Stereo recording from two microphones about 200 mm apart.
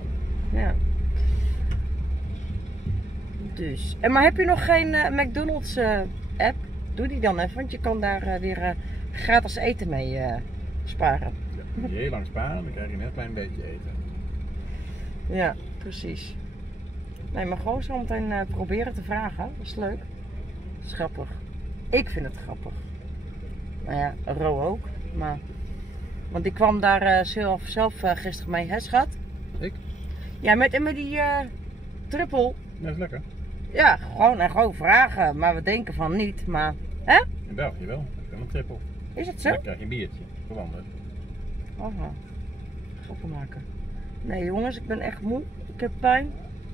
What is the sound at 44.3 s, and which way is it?
Speech, 5° right (ahead or behind).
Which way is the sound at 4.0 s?
5° right (ahead or behind).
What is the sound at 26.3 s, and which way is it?
Speech, 5° right (ahead or behind).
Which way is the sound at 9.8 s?
5° right (ahead or behind).